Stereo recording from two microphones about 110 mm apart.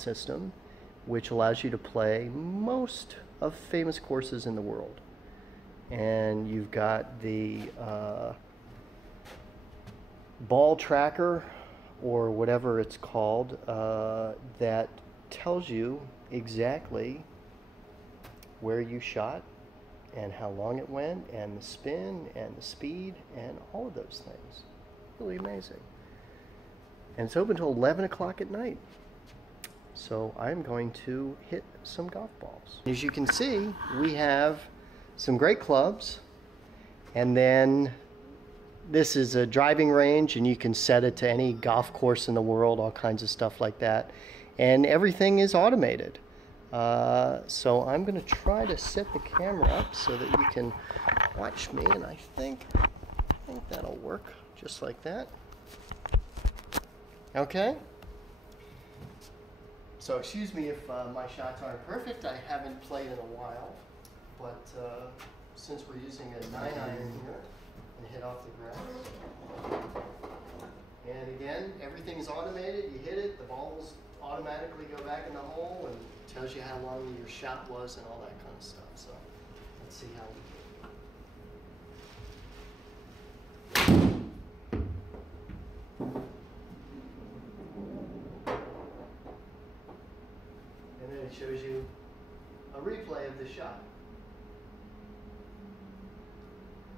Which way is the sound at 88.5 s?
Centre (ahead or behind).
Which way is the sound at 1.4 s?
20° right (ahead or behind).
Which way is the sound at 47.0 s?
30° right (ahead or behind).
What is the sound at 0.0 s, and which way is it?
Speech, 20° right (ahead or behind).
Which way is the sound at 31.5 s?
25° right (ahead or behind).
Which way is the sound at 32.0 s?
Centre (ahead or behind).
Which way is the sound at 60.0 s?
Centre (ahead or behind).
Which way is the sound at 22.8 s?
15° right (ahead or behind).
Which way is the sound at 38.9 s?
5° left (ahead or behind).